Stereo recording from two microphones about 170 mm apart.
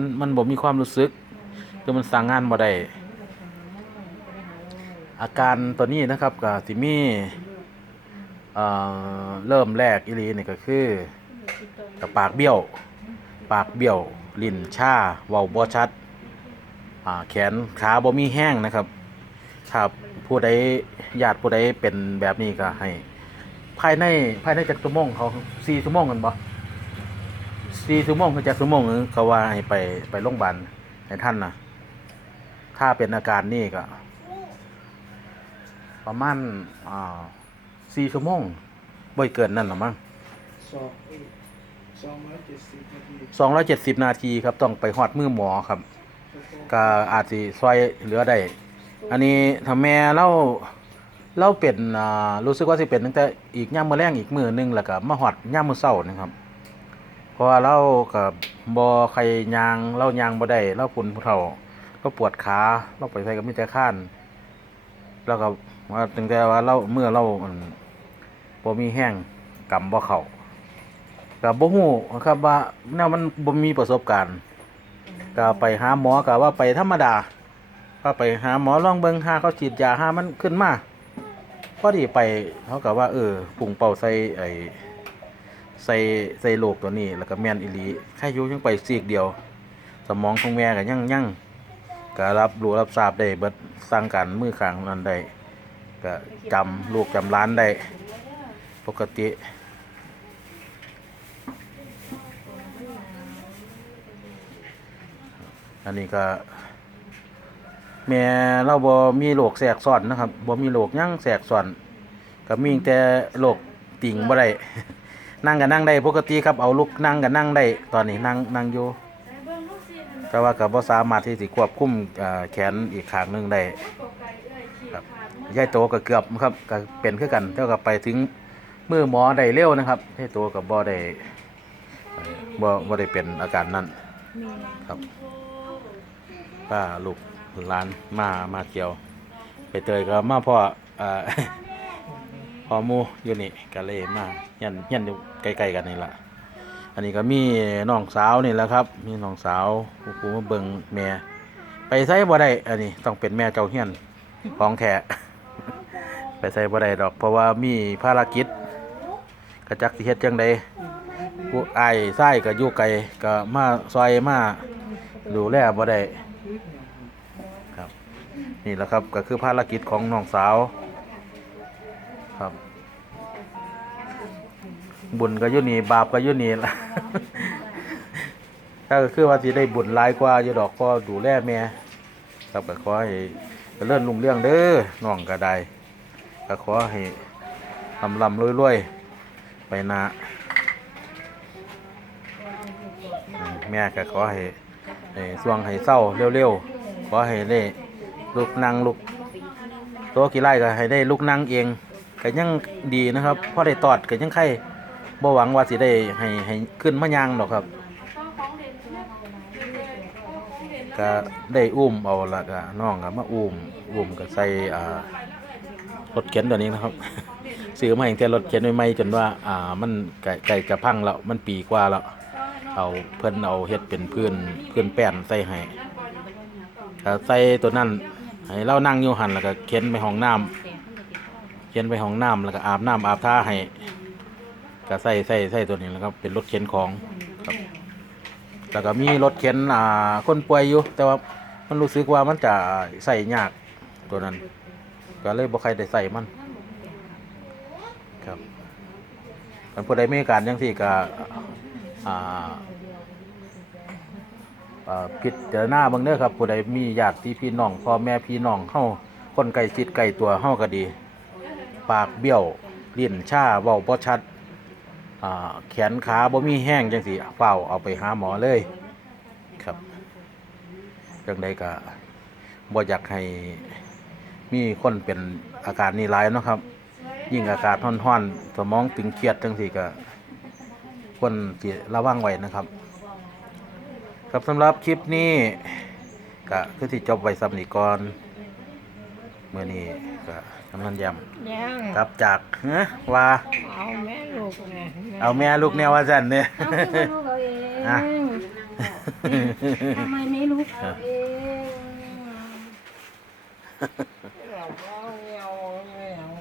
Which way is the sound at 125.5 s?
5° left (ahead or behind).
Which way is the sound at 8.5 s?
10° left (ahead or behind).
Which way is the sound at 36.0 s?
Centre (ahead or behind).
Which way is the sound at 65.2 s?
5° left (ahead or behind).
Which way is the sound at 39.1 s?
Centre (ahead or behind).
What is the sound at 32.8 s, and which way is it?
Speech, 5° left (ahead or behind).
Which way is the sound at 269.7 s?
Centre (ahead or behind).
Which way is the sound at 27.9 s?
20° left (ahead or behind).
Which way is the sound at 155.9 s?
10° right (ahead or behind).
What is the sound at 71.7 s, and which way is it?
Speech, 10° left (ahead or behind).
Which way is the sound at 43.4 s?
Centre (ahead or behind).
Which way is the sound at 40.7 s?
30° left (ahead or behind).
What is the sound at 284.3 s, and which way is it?
Speech, centre (ahead or behind).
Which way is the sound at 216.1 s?
5° left (ahead or behind).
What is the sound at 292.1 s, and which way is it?
Speech, 15° right (ahead or behind).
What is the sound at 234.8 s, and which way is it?
Speech, centre (ahead or behind).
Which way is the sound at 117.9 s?
Centre (ahead or behind).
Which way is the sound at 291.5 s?
5° left (ahead or behind).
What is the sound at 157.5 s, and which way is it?
Speech, 15° left (ahead or behind).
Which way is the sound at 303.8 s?
5° left (ahead or behind).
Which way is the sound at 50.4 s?
10° right (ahead or behind).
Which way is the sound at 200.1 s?
5° left (ahead or behind).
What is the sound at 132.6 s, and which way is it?
Speech, 10° left (ahead or behind).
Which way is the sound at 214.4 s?
Centre (ahead or behind).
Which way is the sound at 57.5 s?
5° left (ahead or behind).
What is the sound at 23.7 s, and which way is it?
A man's voice, 5° left (ahead or behind).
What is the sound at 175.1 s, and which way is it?
A man's voice, 10° left (ahead or behind).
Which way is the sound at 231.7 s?
Centre (ahead or behind).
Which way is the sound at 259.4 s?
15° left (ahead or behind).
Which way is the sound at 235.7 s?
Centre (ahead or behind).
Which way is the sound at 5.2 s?
5° left (ahead or behind).